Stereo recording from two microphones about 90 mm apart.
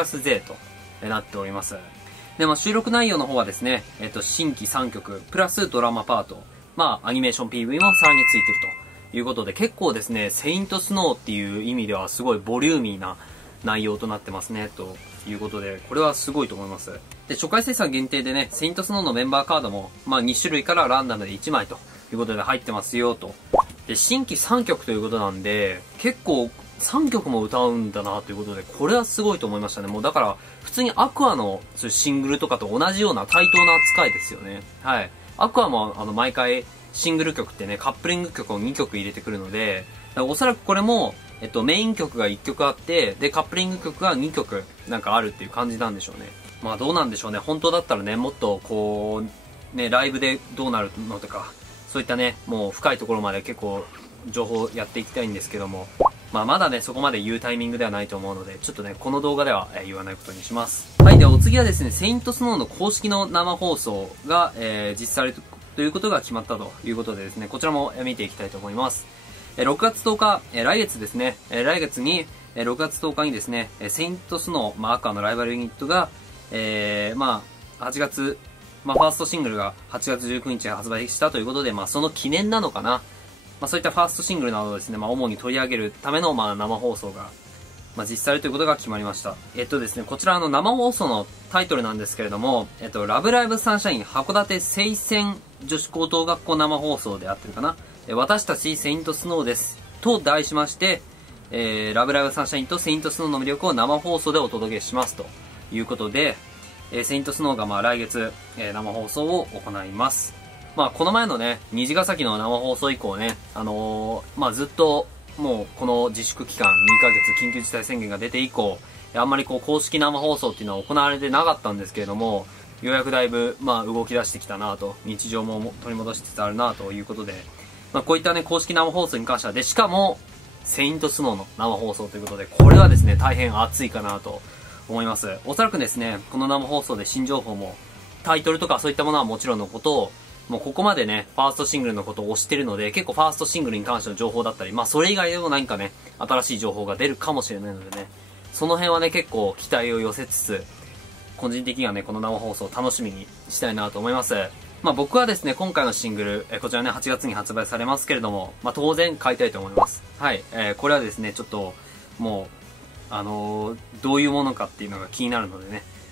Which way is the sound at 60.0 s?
5° right (ahead or behind).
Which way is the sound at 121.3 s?
5° right (ahead or behind).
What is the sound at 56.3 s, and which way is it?
Speech, 15° right (ahead or behind).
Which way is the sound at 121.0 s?
20° right (ahead or behind).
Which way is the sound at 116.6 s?
5° right (ahead or behind).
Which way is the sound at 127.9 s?
15° right (ahead or behind).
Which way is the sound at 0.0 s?
15° right (ahead or behind).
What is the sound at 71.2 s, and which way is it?
Speech, 15° right (ahead or behind).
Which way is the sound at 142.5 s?
15° right (ahead or behind).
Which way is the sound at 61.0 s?
20° right (ahead or behind).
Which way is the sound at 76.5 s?
20° right (ahead or behind).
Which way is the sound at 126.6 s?
5° right (ahead or behind).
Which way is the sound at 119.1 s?
15° right (ahead or behind).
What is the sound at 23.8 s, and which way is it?
Speech, 15° right (ahead or behind).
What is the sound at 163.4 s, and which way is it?
Speech, 20° right (ahead or behind).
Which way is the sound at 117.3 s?
15° right (ahead or behind).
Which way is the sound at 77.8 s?
15° right (ahead or behind).